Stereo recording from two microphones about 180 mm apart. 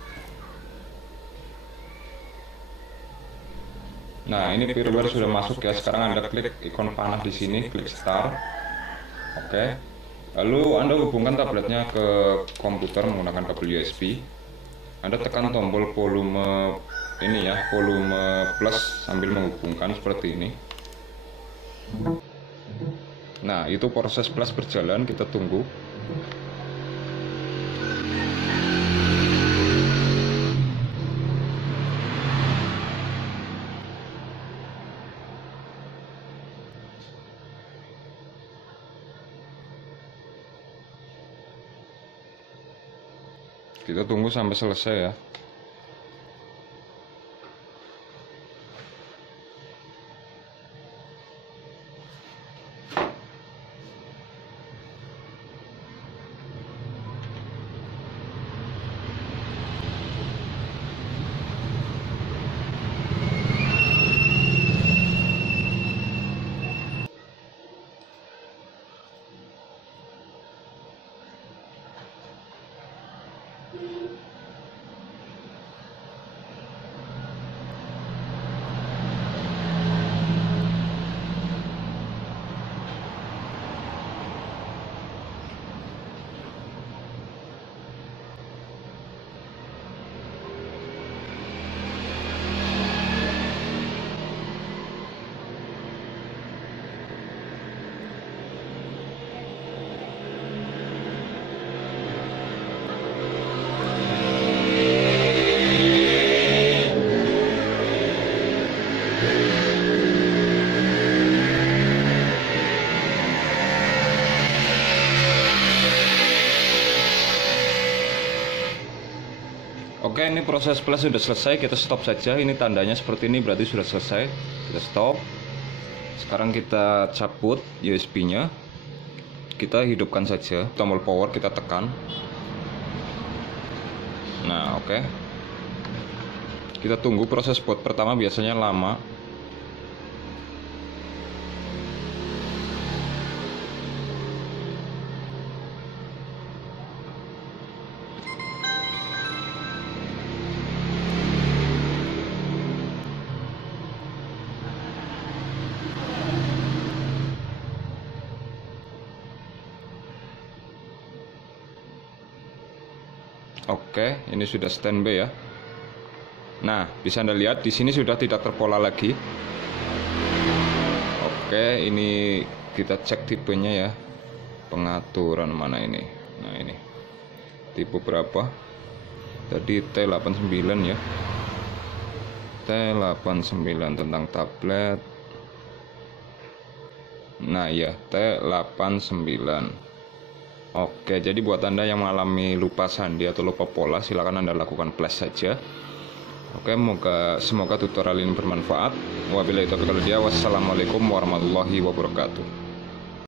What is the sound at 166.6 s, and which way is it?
Speech, 40° right (ahead or behind).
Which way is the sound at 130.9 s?
35° right (ahead or behind).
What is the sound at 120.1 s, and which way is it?
A man's voice, 50° right (ahead or behind).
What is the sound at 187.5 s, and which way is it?
Speech, 40° right (ahead or behind).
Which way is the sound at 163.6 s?
40° right (ahead or behind).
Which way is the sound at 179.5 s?
40° right (ahead or behind).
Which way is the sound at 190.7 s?
35° right (ahead or behind).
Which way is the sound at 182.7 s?
40° right (ahead or behind).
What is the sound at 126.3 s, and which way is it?
Speech, 45° right (ahead or behind).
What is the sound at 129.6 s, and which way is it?
A man's voice, 45° right (ahead or behind).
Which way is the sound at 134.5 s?
35° right (ahead or behind).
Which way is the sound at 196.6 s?
40° right (ahead or behind).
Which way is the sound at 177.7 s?
40° right (ahead or behind).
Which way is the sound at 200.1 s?
40° right (ahead or behind).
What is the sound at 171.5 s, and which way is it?
Speech, 40° right (ahead or behind).